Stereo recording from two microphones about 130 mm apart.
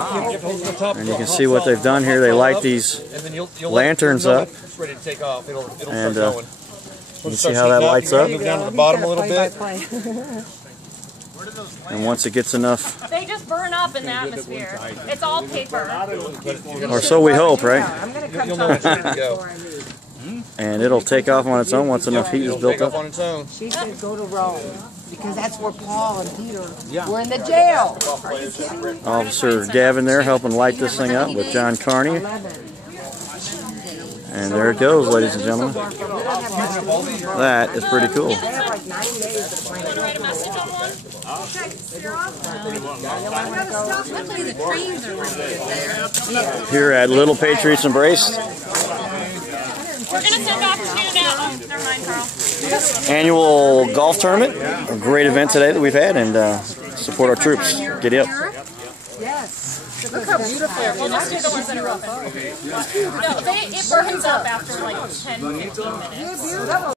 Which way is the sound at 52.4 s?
Centre (ahead or behind).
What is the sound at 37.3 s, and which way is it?
Speech, 5° right (ahead or behind).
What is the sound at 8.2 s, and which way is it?
Speech, 10° right (ahead or behind).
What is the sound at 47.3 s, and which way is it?
Speech, 10° left (ahead or behind).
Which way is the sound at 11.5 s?
25° left (ahead or behind).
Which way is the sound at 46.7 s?
5° right (ahead or behind).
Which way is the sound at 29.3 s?
5° right (ahead or behind).